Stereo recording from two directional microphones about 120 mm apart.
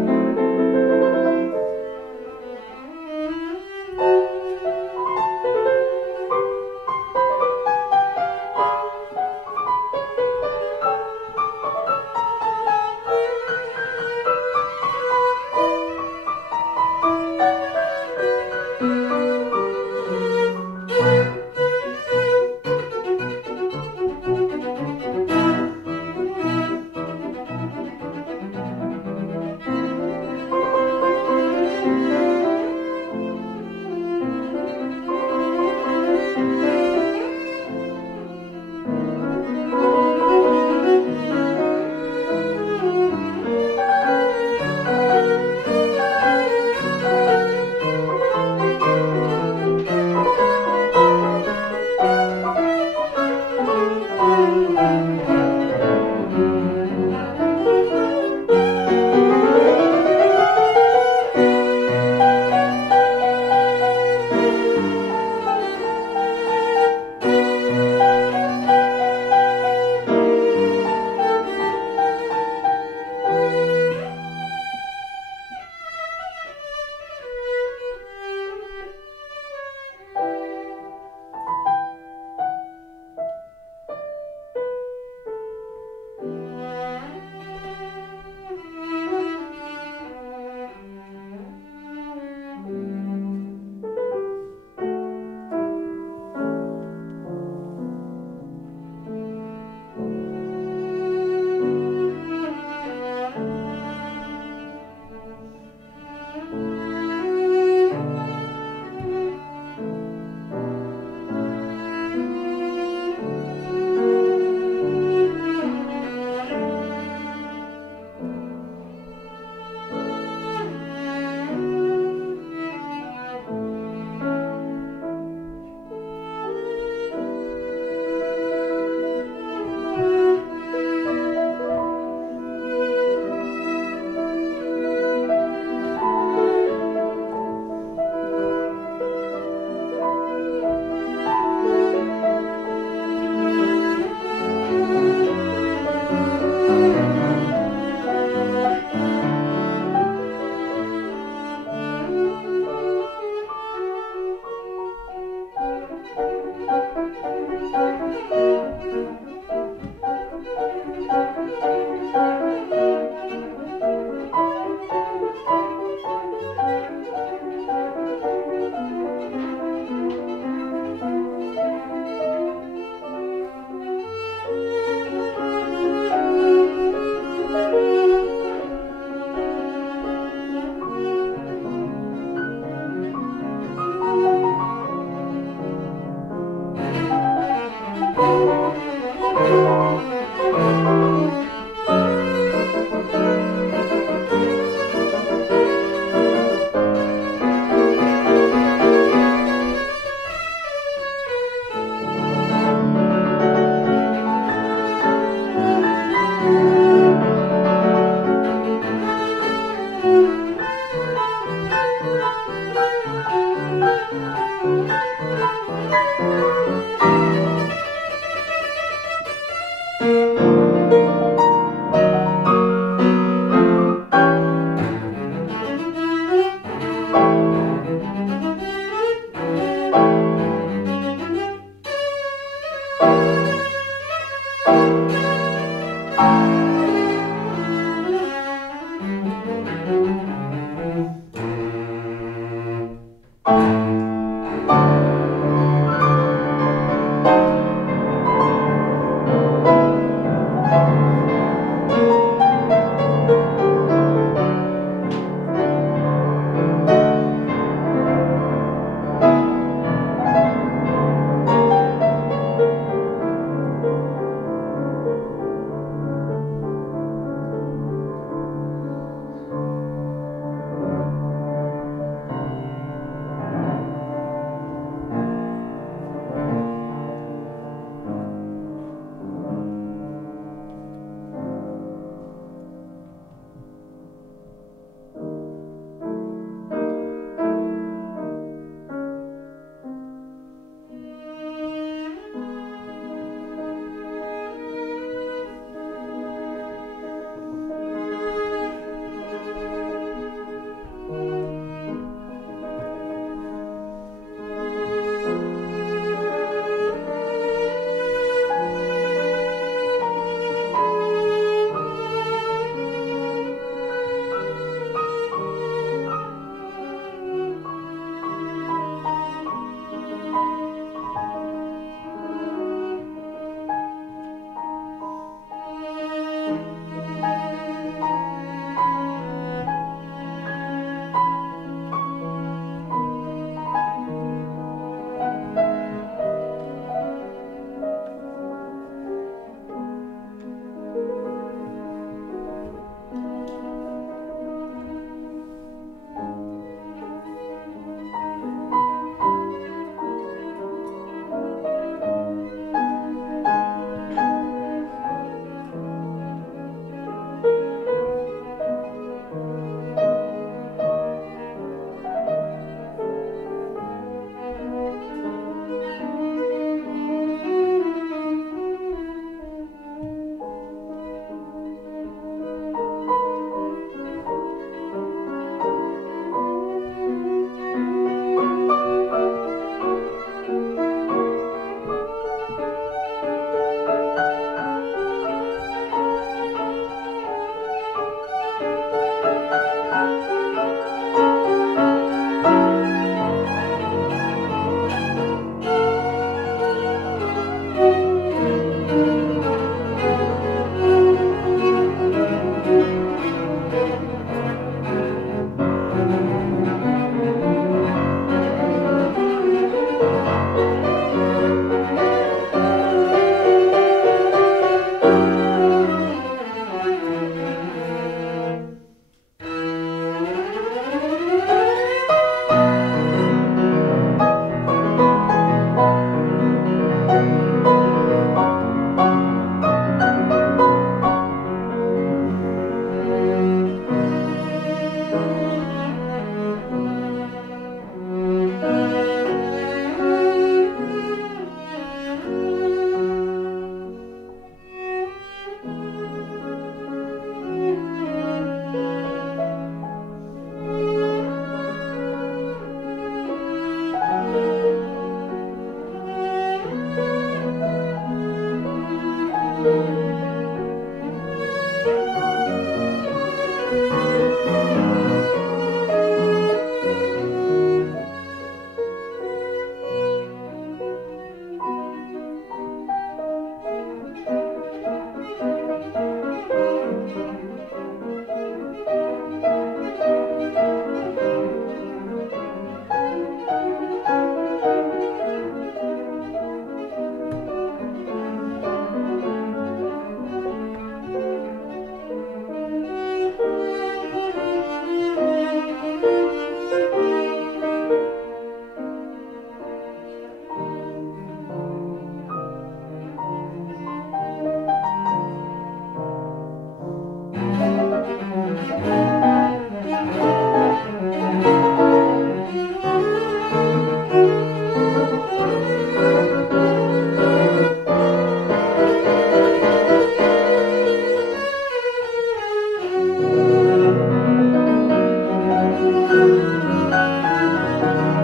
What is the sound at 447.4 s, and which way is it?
Music, 50° left (ahead or behind).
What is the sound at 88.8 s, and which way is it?
Music, 50° left (ahead or behind).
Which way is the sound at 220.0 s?
35° left (ahead or behind).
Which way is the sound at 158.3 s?
45° left (ahead or behind).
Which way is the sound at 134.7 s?
50° left (ahead or behind).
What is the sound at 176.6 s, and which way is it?
Music, 45° left (ahead or behind).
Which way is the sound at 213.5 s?
45° left (ahead or behind).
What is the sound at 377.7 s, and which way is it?
Music, 45° left (ahead or behind).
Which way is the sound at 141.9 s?
45° left (ahead or behind).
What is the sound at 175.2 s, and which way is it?
Violin, 45° left (ahead or behind).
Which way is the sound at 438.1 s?
45° left (ahead or behind).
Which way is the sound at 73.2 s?
45° left (ahead or behind).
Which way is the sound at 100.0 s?
40° left (ahead or behind).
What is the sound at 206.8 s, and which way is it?
Music, 45° left (ahead or behind).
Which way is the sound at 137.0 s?
40° left (ahead or behind).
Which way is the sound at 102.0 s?
45° left (ahead or behind).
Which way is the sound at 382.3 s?
45° left (ahead or behind).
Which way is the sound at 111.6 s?
45° left (ahead or behind).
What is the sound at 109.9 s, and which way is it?
Music, 40° left (ahead or behind).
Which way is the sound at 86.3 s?
45° left (ahead or behind).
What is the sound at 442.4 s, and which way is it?
Music, 50° left (ahead or behind).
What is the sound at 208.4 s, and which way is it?
Music, 50° left (ahead or behind).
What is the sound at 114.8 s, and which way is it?
Music, 50° left (ahead or behind).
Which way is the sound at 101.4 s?
25° left (ahead or behind).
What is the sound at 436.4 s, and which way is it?
Cello, 45° left (ahead or behind).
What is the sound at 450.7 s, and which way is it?
Violin, 45° left (ahead or behind).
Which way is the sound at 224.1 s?
40° left (ahead or behind).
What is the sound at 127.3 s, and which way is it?
Music, 40° left (ahead or behind).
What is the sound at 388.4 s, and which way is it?
Violin, 50° left (ahead or behind).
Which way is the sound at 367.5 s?
50° left (ahead or behind).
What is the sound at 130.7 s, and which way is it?
Music, 45° left (ahead or behind).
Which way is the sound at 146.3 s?
45° left (ahead or behind).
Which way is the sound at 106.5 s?
45° left (ahead or behind).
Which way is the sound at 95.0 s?
35° left (ahead or behind).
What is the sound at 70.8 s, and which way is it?
Music, 45° left (ahead or behind).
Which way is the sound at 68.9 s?
45° left (ahead or behind).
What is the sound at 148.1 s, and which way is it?
Music, 45° left (ahead or behind).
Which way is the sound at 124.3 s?
40° left (ahead or behind).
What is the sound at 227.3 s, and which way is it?
Music, 45° left (ahead or behind).